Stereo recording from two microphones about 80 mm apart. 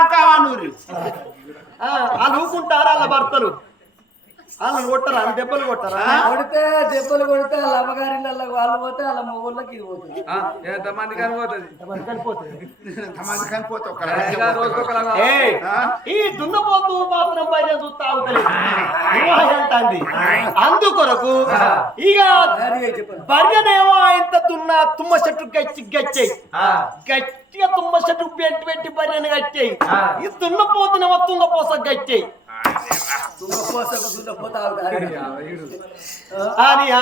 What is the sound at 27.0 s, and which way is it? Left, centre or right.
Speech, centre.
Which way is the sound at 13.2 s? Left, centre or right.
Left.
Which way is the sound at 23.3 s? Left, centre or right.
Right.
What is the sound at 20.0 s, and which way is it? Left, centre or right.
Speech, centre.